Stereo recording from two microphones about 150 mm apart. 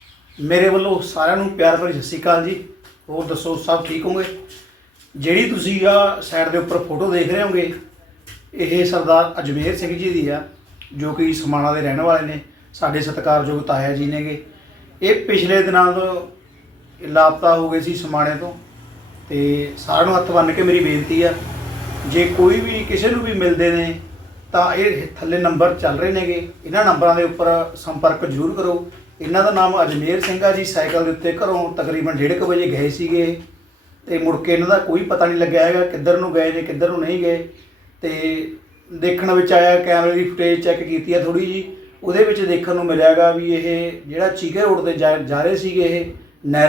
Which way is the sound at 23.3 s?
20° right (ahead or behind).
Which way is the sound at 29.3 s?
20° right (ahead or behind).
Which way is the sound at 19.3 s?
20° right (ahead or behind).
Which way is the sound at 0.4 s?
20° right (ahead or behind).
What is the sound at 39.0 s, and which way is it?
Speech, 20° right (ahead or behind).